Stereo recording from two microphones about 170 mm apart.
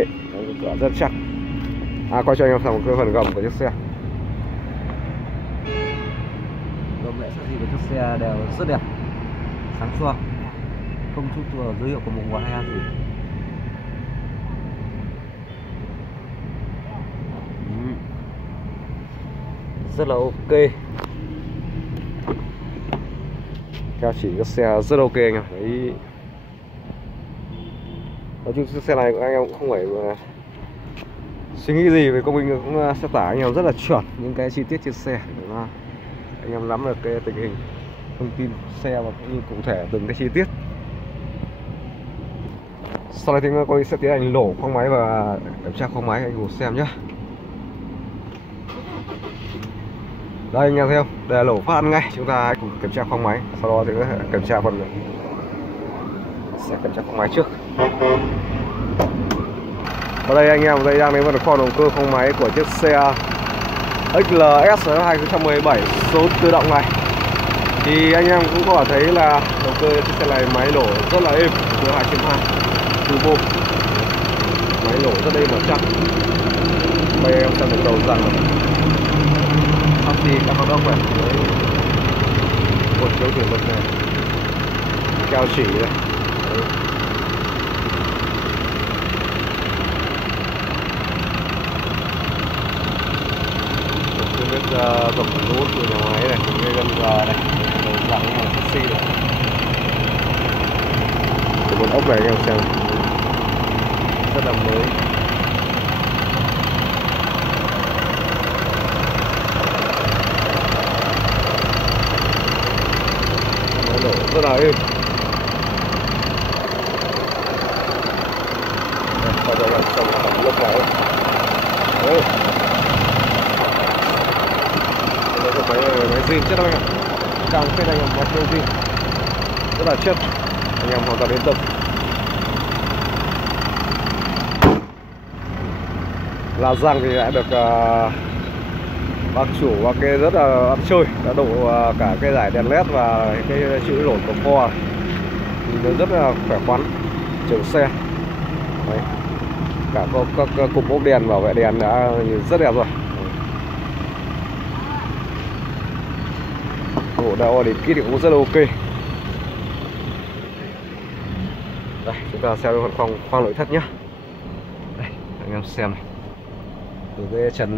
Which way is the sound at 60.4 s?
10° right (ahead or behind).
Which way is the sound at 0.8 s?
20° right (ahead or behind).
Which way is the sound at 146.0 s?
5° left (ahead or behind).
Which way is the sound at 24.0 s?
15° right (ahead or behind).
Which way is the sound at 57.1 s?
30° right (ahead or behind).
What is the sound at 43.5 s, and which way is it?
Speech, 10° left (ahead or behind).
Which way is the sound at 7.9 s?
15° left (ahead or behind).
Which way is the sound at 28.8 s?
Centre (ahead or behind).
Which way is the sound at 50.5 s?
5° left (ahead or behind).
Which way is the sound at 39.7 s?
25° right (ahead or behind).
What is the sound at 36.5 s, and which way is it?
Speech, 5° right (ahead or behind).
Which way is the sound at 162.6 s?
Centre (ahead or behind).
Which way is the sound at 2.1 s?
5° right (ahead or behind).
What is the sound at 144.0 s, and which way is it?
Speech, 5° left (ahead or behind).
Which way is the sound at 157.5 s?
5° left (ahead or behind).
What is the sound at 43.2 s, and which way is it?
Speech, centre (ahead or behind).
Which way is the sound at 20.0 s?
10° left (ahead or behind).